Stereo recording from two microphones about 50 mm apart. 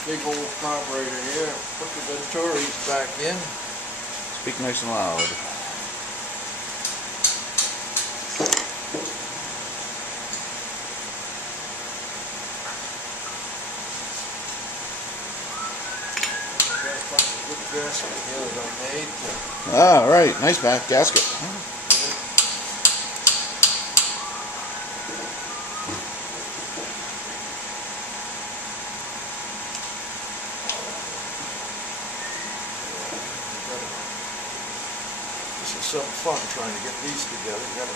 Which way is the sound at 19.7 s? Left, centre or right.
Left.